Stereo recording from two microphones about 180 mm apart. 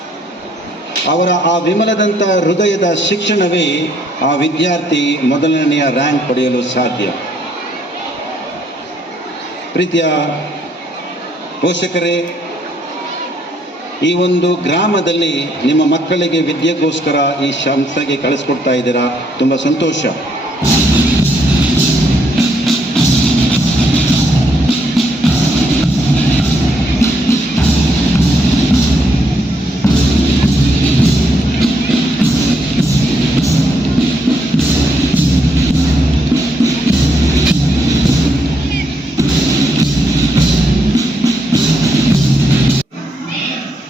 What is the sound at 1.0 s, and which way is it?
A man's voice, 80° left.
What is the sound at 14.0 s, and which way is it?
A man's voice, 90° left.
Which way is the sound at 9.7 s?
90° left.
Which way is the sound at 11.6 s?
85° left.